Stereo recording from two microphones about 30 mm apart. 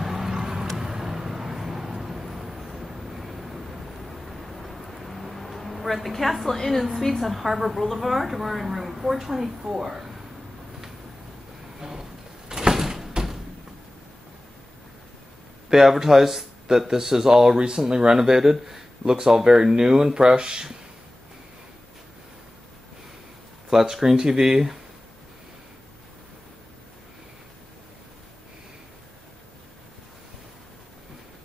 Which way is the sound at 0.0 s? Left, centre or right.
Centre.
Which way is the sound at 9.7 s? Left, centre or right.
Right.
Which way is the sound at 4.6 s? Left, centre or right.
Centre.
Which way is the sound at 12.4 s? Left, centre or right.
Centre.